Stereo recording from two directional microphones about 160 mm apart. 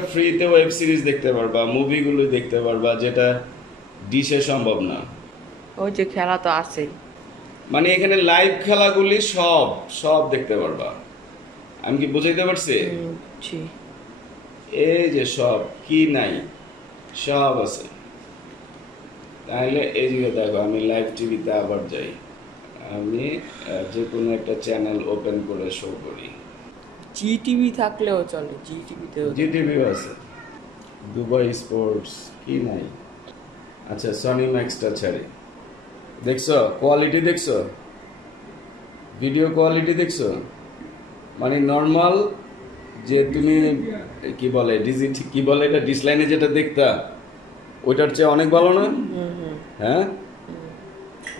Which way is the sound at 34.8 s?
55° left (ahead or behind).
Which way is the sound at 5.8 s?
Centre (ahead or behind).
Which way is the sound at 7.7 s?
45° left (ahead or behind).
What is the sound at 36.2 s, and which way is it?
Speech, 30° left (ahead or behind).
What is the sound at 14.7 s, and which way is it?
A man's voice, 55° left (ahead or behind).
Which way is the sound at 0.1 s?
55° left (ahead or behind).